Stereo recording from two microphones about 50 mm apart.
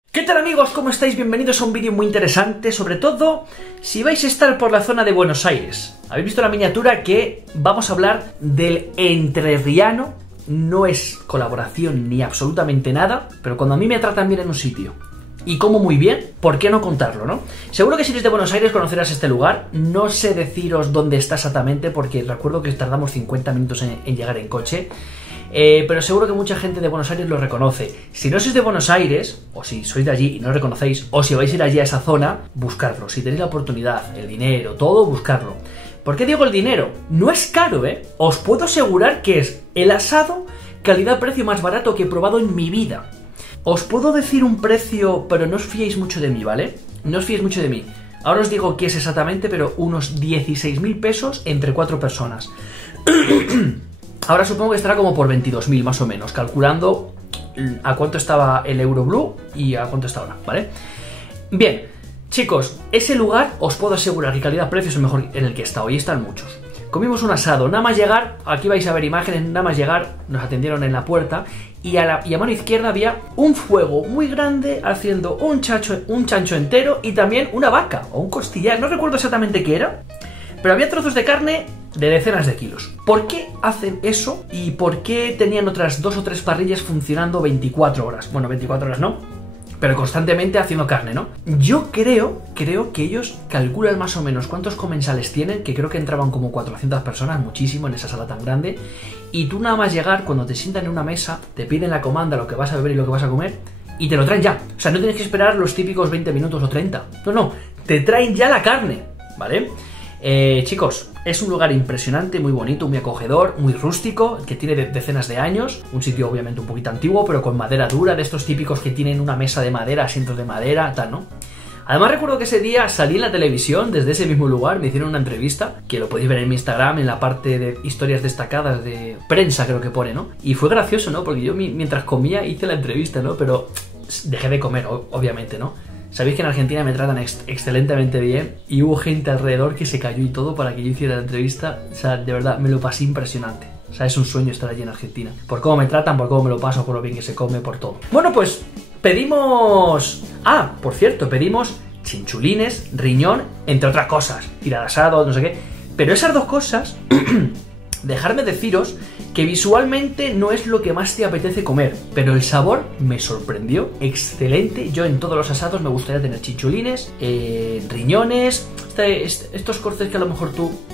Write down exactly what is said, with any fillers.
¿Qué tal amigos? ¿Cómo estáis? Bienvenidos a un vídeo muy interesante, sobre todo si vais a estar por la zona de Buenos Aires. ¿Habéis visto la miniatura? Que vamos a hablar del entrerriano. No es colaboración ni absolutamente nada, pero cuando a mí me tratan bien en un sitio y como muy bien, ¿por qué no contarlo, no? Seguro que si eres de Buenos Aires conocerás este lugar. No sé deciros dónde está exactamente porque recuerdo que tardamos cincuenta minutos en, en llegar en coche. Eh, pero seguro que mucha gente de Buenos Aires lo reconoce. Si no sois de Buenos Aires, o si sois de allí y no lo reconocéis, o si vais a ir allí a esa zona, buscarlo. Si tenéis la oportunidad, el dinero, todo, buscarlo. ¿Por qué digo el dinero? No es caro, ¿eh? Os puedo asegurar que es el asado calidad-precio más barato que he probado en mi vida. Os puedo decir un precio, pero no os fiéis mucho de mí, ¿vale? No os fiéis mucho de mí. Ahora os digo qué es exactamente, pero unos dieciséis mil pesos entre cuatro personas. Ahora supongo que estará como por veintidós mil más o menos, calculando a cuánto estaba el Euroblue y a cuánto está ahora, ¿vale? Bien, chicos, ese lugar os puedo asegurar que calidad-precio es el mejor en el que he estado, y están muchos. Comimos un asado, nada más llegar, aquí vais a ver imágenes, nada más llegar, nos atendieron en la puerta y a, la, y a mano izquierda había un fuego muy grande haciendo un, chacho, un chancho entero y también una vaca o un costillar, no recuerdo exactamente qué era, pero había trozos de carne de decenas de kilos. ¿Por qué hacen eso y por qué tenían otras dos o tres parrillas funcionando veinticuatro horas? Bueno, veinticuatro horas no, pero constantemente haciendo carne, ¿no? Yo creo, creo que ellos calculan más o menos cuántos comensales tienen, que creo que entraban como cuatrocientas personas, muchísimo en esa sala tan grande, y tú nada más llegar, cuando te sientan en una mesa, te piden la comanda, lo que vas a beber y lo que vas a comer, y te lo traen ya. O sea, no tienes que esperar los típicos veinte minutos o treinta. No, no, te traen ya la carne, ¿vale? Eh, chicos, es un lugar impresionante, muy bonito, muy acogedor, muy rústico, que tiene de decenas de años, un sitio obviamente un poquito antiguo, pero con madera dura, de estos típicos que tienen una mesa de madera, asientos de madera, tal, ¿no? Además recuerdo que ese día salí en la televisión, desde ese mismo lugar, me hicieron una entrevista, que lo podéis ver en mi Instagram, en la parte de historias destacadas de prensa creo que pone, ¿no? Y fue gracioso, ¿no? Porque yo mientras comía hice la entrevista, ¿no? Pero dejé de comer, obviamente, ¿no? Sabéis que en Argentina me tratan ex excelentemente bien y hubo gente alrededor que se cayó y todo para que yo hiciera la entrevista. O sea, de verdad, me lo pasé impresionante. O sea, es un sueño estar allí en Argentina. Por cómo me tratan, por cómo me lo paso, por lo bien que se come, por todo. Bueno, pues pedimos... Ah, por cierto, pedimos chinchulines, riñón, entre otras cosas. Tirada asado, no sé qué. Pero esas dos cosas, dejadme deciros que visualmente no es lo que más te apetece comer, pero el sabor me sorprendió, excelente. Yo en todos los asados me gustaría tener chinchulines, eh, riñones, este, este, estos cortes que a lo mejor tú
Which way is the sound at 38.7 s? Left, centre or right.
Left.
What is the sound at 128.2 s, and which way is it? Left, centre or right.
Speech, left.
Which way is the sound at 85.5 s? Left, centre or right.
Centre.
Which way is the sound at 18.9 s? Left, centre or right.
Left.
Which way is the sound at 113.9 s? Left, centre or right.
Centre.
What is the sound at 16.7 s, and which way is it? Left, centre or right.
Speech, centre.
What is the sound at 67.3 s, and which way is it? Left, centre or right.
Speech, centre.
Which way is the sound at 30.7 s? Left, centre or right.
Left.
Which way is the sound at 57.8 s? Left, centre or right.
Left.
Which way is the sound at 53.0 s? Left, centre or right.
Left.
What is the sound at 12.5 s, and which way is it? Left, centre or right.
Speech, centre.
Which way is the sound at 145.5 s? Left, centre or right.
Left.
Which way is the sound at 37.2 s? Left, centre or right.
Left.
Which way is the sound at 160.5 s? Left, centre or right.
Left.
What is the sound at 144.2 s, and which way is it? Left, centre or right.
Speech, left.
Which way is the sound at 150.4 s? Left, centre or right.
Centre.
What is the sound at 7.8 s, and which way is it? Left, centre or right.
Speech, left.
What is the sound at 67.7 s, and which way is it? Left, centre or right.
Speech, left.